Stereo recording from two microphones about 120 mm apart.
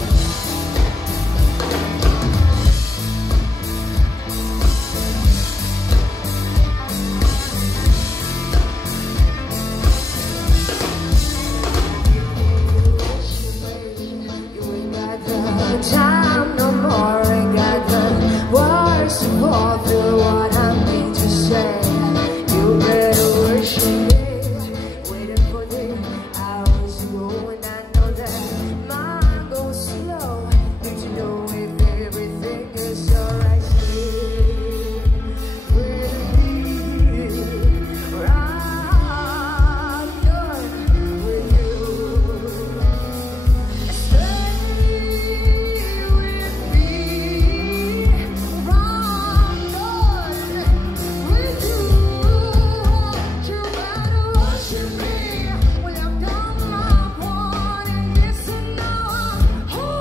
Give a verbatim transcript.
Time no more, ain't got the words to fall through what I need to say. You better wish you did. Waiting for the hours to go, and I know that mine goes slow. Need to know if everything is alright. Stay with me, right good with you. Stay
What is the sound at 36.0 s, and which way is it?
Music, 30° left (ahead or behind).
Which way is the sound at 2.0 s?
25° left (ahead or behind).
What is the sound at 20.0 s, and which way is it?
Music, 30° left (ahead or behind).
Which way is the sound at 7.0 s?
25° left (ahead or behind).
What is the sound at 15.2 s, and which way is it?
Music, 30° left (ahead or behind).